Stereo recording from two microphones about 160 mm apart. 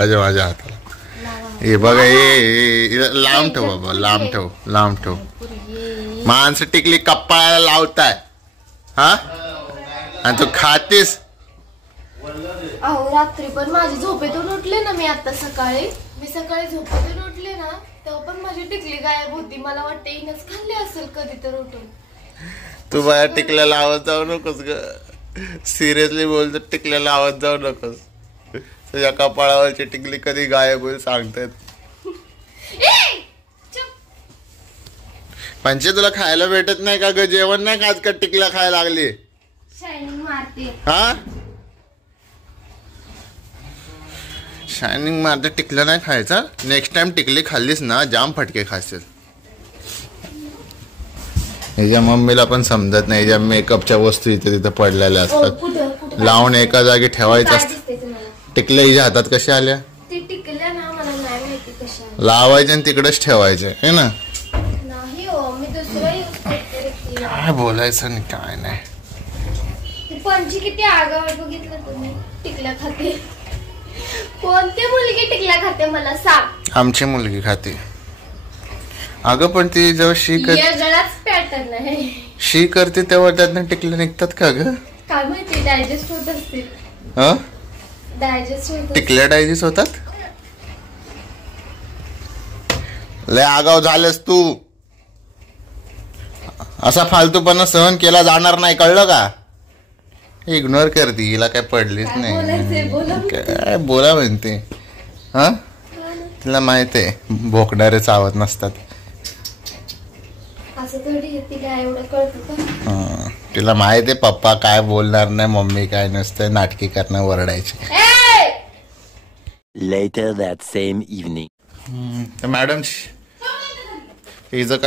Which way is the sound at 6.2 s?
10° left (ahead or behind).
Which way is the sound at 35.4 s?
Centre (ahead or behind).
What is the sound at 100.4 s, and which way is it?
A man's voice, 25° left (ahead or behind).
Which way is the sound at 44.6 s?
5° left (ahead or behind).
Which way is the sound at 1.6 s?
Centre (ahead or behind).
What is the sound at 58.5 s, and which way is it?
Speech, 40° left (ahead or behind).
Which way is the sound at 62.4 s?
25° left (ahead or behind).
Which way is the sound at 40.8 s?
15° left (ahead or behind).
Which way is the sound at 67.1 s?
5° right (ahead or behind).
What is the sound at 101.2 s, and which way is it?
Speech, centre (ahead or behind).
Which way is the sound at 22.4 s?
15° left (ahead or behind).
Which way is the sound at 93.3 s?
20° left (ahead or behind).